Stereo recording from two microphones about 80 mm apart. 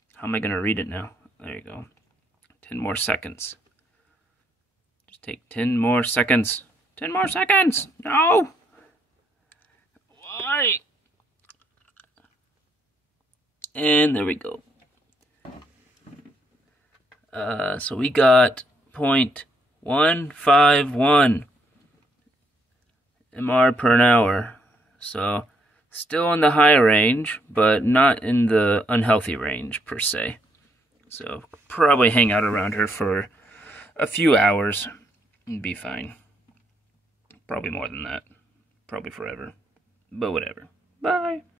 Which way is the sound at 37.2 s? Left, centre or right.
Centre.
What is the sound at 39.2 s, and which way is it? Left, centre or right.
Speech, centre.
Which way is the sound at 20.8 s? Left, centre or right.
Centre.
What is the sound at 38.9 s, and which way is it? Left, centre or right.
Speech, centre.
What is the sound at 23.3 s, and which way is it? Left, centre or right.
Speech, left.